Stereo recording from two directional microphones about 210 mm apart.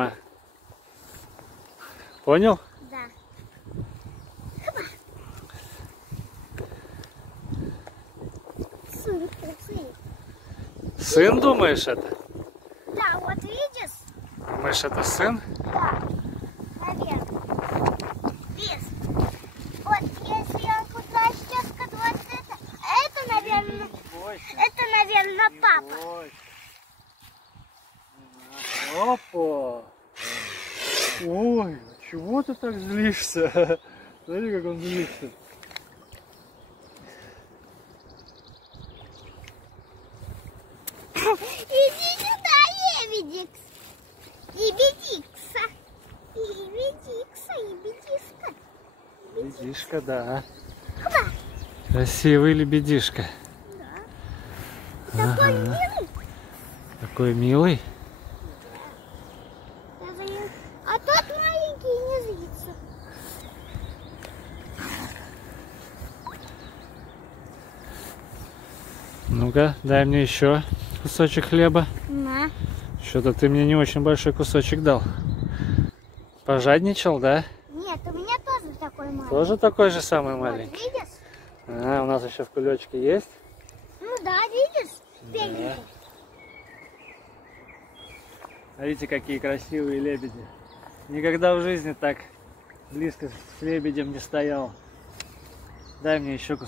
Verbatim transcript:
Понял? Да. Сын, сын. Сын, думаешь, это? Да, вот видишь? Думаешь, это сын? Да, наверное. Видишь? Вот если он куда сейчас вот это, это, наверное, это, наверное, папа. Опа! Ой, чего ты так злишься? Смотри, как он злится. Иди сюда, Ебедикс. Ебедикса. Ебедикса, ебедишка. Лебедишка, да. Хоба. Красивый лебедишка. Да. Такой ага. милый. Такой милый. А тот маленький не злится. Ну-ка, дай мне еще кусочек хлеба. На. Что-то ты мне не очень большой кусочек дал. Пожадничал, да? Нет, у меня тоже такой маленький. Тоже такой же самый маленький? Вот, видишь? А, у нас еще в кулечке есть? Ну да, видишь? Да. Смотрите, какие красивые лебеди. Никогда в жизни так близко с лебедем не стоял. Дай мне еще кусок.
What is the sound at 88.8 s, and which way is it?
Speech, 5° left (ahead or behind).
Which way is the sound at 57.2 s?
Centre (ahead or behind).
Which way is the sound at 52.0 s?
Centre (ahead or behind).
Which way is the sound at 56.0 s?
50° right (ahead or behind).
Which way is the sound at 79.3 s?
15° left (ahead or behind).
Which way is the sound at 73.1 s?
5° left (ahead or behind).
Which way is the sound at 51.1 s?
10° left (ahead or behind).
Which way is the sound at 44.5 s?
65° right (ahead or behind).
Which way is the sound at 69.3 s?
5° right (ahead or behind).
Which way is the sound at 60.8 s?
35° right (ahead or behind).